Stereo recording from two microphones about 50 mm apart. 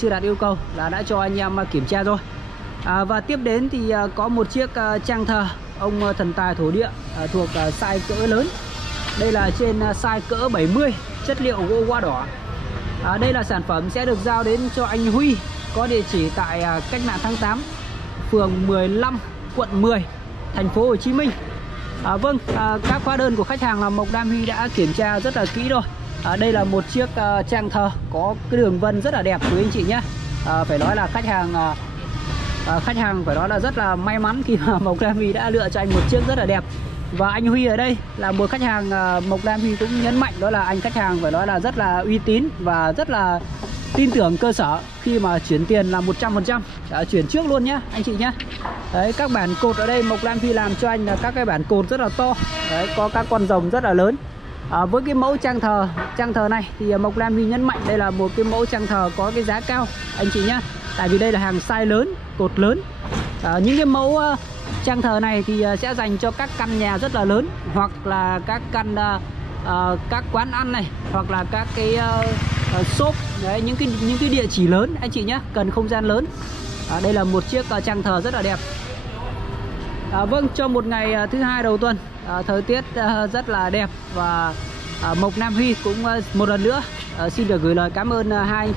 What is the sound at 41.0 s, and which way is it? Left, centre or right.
Speech, left.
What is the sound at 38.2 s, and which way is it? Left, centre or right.
Speech, centre.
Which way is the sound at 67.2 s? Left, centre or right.
Left.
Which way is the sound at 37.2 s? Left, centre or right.
Left.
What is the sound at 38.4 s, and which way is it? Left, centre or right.
Speech, left.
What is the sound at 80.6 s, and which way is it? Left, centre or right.
Speech, left.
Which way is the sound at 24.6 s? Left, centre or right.
Left.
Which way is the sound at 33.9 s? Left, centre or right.
Left.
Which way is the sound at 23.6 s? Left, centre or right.
Left.